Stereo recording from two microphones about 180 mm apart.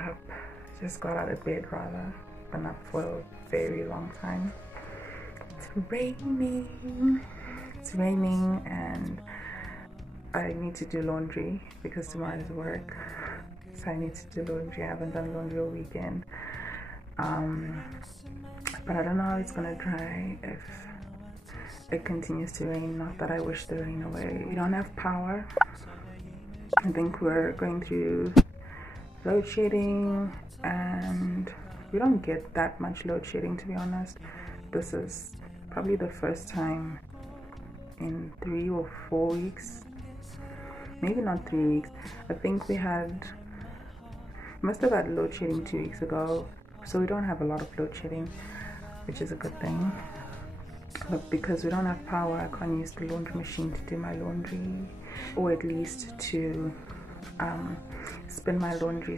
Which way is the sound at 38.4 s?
15° left (ahead or behind).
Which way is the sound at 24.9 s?
10° left (ahead or behind).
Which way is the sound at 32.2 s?
10° left (ahead or behind).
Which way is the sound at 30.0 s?
Centre (ahead or behind).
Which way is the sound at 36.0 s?
15° left (ahead or behind).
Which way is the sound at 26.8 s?
5° left (ahead or behind).